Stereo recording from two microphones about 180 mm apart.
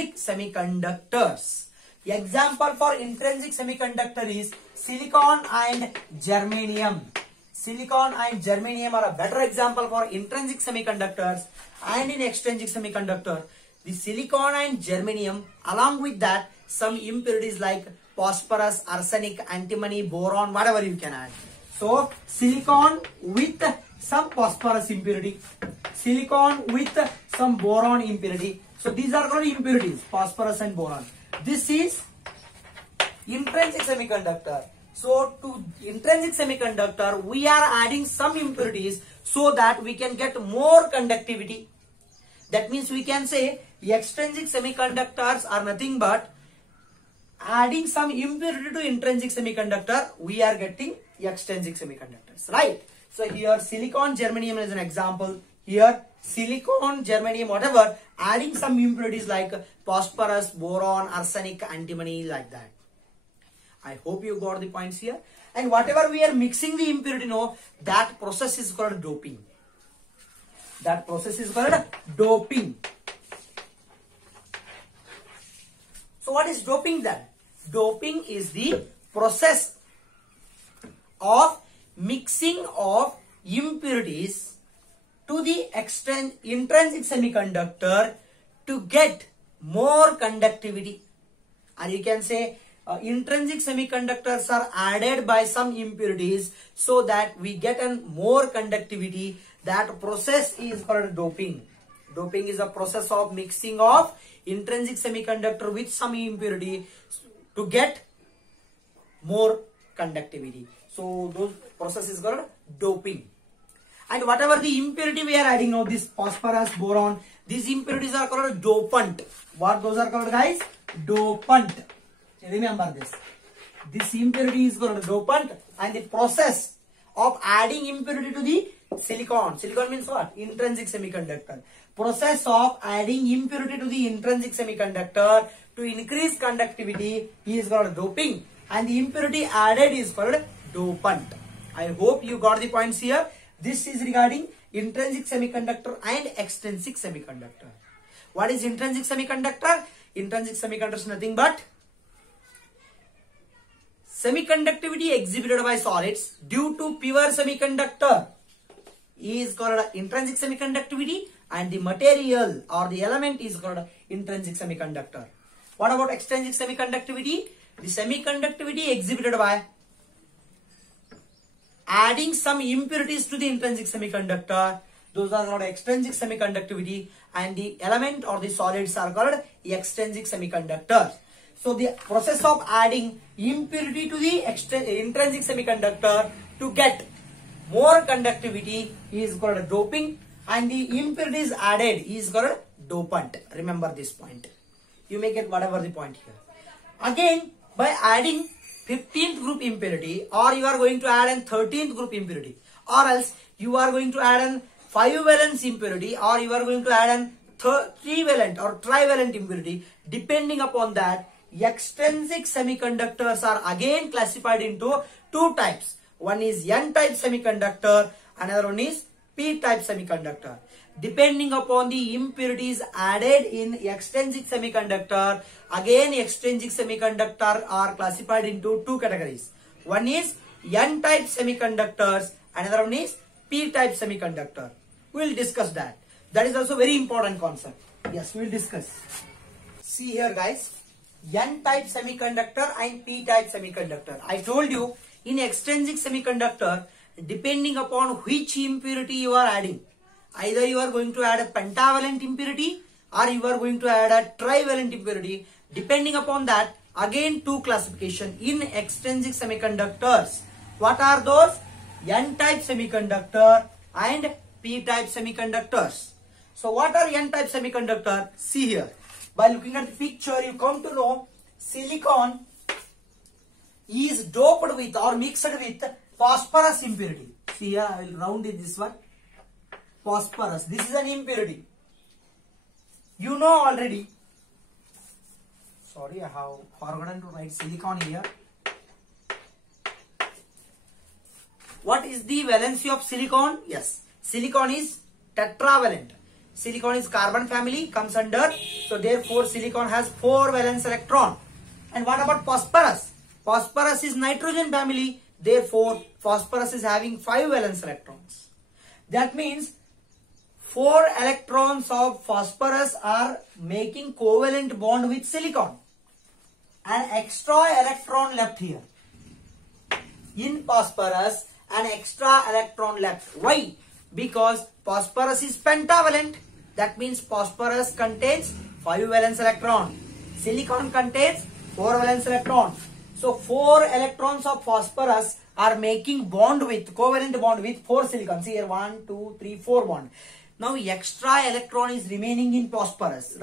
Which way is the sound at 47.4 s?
Centre (ahead or behind).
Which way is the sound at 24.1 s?
5° right (ahead or behind).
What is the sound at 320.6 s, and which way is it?
A woman's voice, 20° left (ahead or behind).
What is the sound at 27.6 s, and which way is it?
Speech, 5° right (ahead or behind).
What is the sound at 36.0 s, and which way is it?
A woman's voice, 15° left (ahead or behind).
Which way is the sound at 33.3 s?
10° left (ahead or behind).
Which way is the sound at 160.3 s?
Centre (ahead or behind).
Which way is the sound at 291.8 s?
10° left (ahead or behind).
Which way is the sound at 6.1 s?
15° left (ahead or behind).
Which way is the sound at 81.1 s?
Centre (ahead or behind).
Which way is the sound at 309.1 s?
Centre (ahead or behind).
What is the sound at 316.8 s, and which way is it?
A woman's voice, 10° left (ahead or behind).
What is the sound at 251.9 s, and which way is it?
Speech, centre (ahead or behind).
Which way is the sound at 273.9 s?
20° left (ahead or behind).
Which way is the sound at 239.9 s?
20° left (ahead or behind).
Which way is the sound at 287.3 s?
20° left (ahead or behind).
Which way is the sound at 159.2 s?
5° right (ahead or behind).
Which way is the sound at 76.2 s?
15° left (ahead or behind).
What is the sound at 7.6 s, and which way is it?
A woman's voice, 20° left (ahead or behind).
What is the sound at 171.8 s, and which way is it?
A woman's voice, centre (ahead or behind).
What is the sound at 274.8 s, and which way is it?
Speech, 20° left (ahead or behind).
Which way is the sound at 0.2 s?
Centre (ahead or behind).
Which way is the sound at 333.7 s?
Centre (ahead or behind).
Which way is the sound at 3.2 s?
20° left (ahead or behind).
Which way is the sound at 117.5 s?
Centre (ahead or behind).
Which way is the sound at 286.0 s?
5° left (ahead or behind).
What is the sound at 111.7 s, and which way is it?
Speech, 10° left (ahead or behind).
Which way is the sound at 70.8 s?
Centre (ahead or behind).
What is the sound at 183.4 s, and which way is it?
A woman's voice, centre (ahead or behind).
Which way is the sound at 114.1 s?
10° left (ahead or behind).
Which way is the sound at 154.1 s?
Centre (ahead or behind).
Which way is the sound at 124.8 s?
Centre (ahead or behind).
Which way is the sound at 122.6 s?
20° right (ahead or behind).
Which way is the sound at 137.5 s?
Centre (ahead or behind).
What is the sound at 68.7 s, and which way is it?
A woman's voice, centre (ahead or behind).